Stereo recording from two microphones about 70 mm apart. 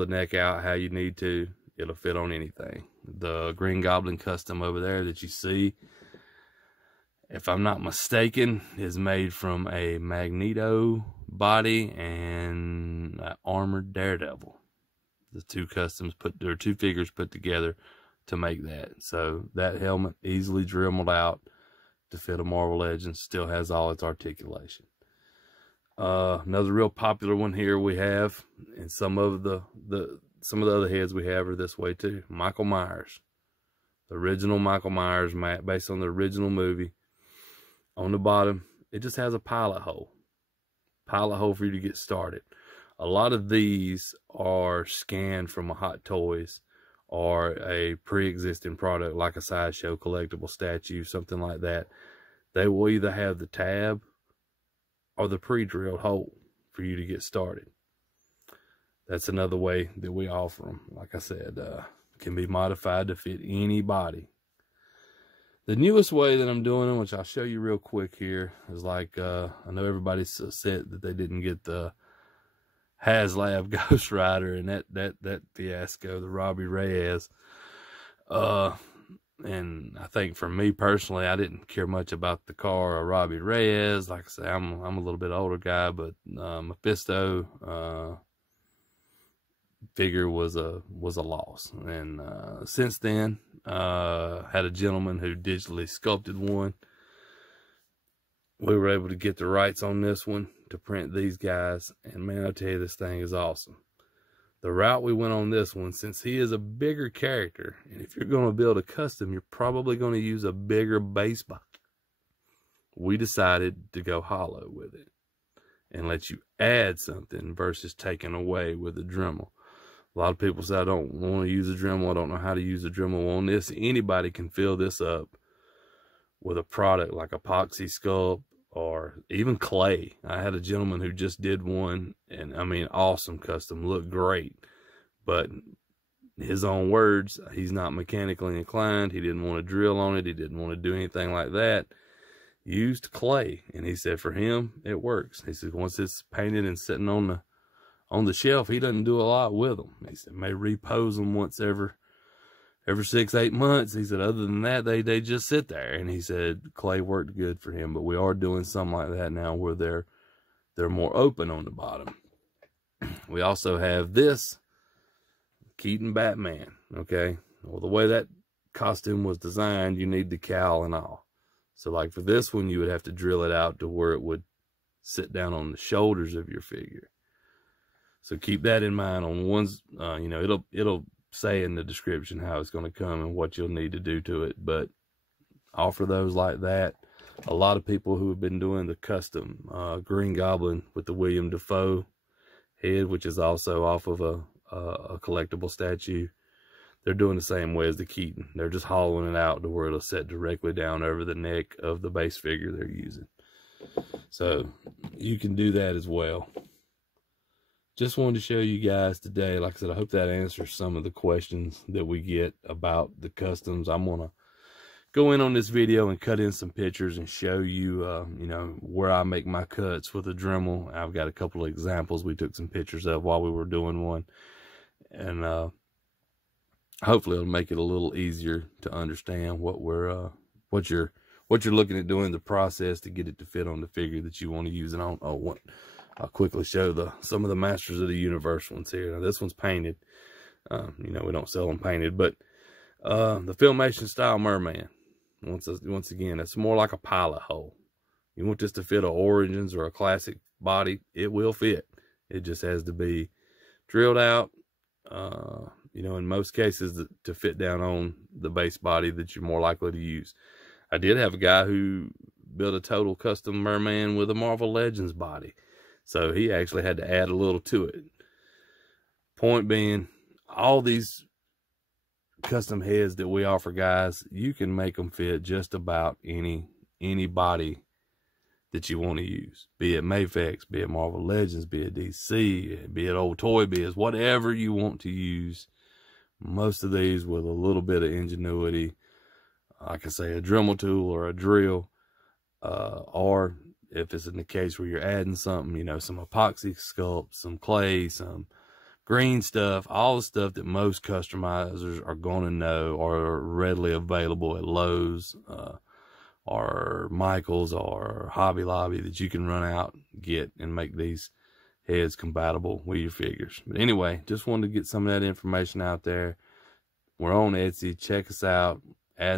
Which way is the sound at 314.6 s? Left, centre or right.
Left.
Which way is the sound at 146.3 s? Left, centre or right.
Centre.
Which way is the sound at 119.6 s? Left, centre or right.
Right.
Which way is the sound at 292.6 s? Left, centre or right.
Left.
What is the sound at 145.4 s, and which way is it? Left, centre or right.
Speech, centre.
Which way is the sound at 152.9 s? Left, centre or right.
Left.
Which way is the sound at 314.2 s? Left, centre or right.
Left.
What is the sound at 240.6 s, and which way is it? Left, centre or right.
Speech, centre.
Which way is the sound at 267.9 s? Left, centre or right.
Right.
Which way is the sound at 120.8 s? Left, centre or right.
Right.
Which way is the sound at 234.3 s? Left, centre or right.
Centre.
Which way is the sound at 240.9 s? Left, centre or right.
Right.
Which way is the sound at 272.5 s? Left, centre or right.
Right.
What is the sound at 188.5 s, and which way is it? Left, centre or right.
Speech, centre.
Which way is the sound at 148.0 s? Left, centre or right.
Left.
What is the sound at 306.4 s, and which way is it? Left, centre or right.
Speech, centre.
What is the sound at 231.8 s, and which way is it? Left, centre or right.
Speech, left.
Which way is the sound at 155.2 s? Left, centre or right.
Centre.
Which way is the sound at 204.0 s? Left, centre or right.
Left.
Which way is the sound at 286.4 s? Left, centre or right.
Left.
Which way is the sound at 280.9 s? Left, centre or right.
Left.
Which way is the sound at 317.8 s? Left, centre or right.
Left.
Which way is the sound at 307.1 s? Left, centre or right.
Right.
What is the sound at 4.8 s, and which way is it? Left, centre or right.
Speech, left.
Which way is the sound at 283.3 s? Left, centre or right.
Centre.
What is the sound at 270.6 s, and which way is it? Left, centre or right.
Speech, right.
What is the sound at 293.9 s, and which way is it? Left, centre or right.
Speech, left.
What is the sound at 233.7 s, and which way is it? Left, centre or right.
Speech, centre.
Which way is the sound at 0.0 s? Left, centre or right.
Centre.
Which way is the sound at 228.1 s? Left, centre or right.
Left.